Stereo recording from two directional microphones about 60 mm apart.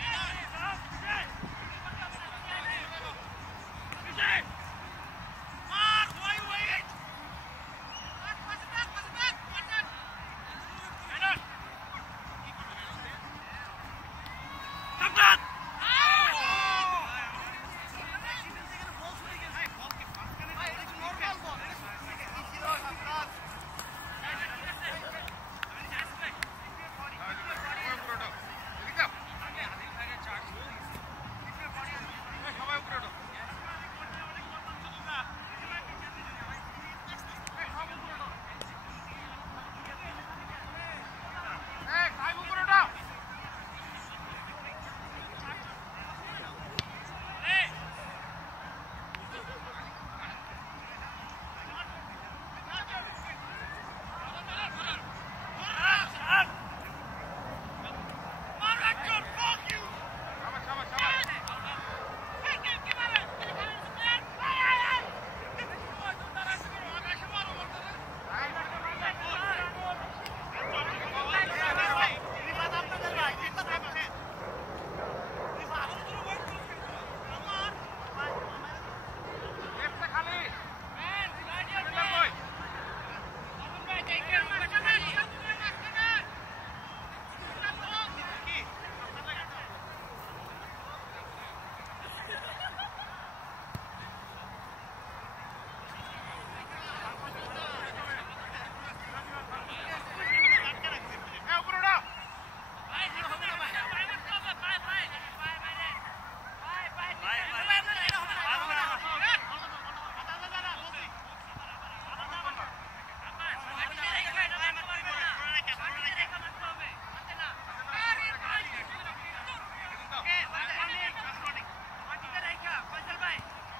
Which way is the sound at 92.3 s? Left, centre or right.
Left.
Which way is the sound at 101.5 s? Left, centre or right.
Left.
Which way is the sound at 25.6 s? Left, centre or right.
Centre.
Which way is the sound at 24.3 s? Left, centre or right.
Centre.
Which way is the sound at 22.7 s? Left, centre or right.
Left.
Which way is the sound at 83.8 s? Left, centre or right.
Centre.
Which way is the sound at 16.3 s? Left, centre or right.
Centre.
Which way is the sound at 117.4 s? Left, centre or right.
Centre.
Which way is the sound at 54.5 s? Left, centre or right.
Right.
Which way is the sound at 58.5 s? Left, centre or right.
Right.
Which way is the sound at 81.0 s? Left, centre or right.
Right.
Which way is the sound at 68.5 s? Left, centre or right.
Centre.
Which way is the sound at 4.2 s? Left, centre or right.
Centre.